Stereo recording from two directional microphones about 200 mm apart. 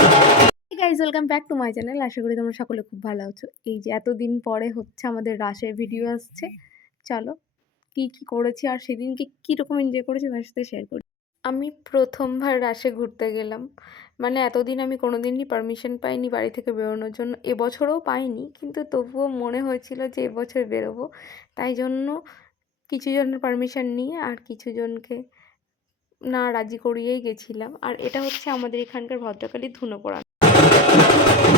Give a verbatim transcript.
Guys welcome back to my channel. আশা করি তোমরা সকলে খুব ভালো আছো। এই যে এতদিন পরে হচ্ছে আমাদের রাশের ভিডিও আসছে, চলো কি কি করেছি আর সেদিনকে কীরকম এনজয় করেছি তোমার সাথে শেয়ার করি। আমি প্রথমবার রাশে ঘুরতে গেলাম, মানে এতদিন আমি কোনো দিনই পারমিশন পাইনি বাড়ি থেকে বেরোনোর জন্য, এবছরও পাইনি, কিন্তু তবুও মনে হয়েছিল যে এবছর বেরোবো, তাই জন্য কিছু জনের পারমিশন নিয়ে আর কিছু জনকে না রাজি করিয়েই গেছিলাম। আর এটা হচ্ছে আমাদের এখানকার ভদ্রকালী ধুনো পোড়ানো।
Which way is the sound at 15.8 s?
25° left (ahead or behind).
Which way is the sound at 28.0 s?
15° left (ahead or behind).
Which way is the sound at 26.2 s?
20° left (ahead or behind).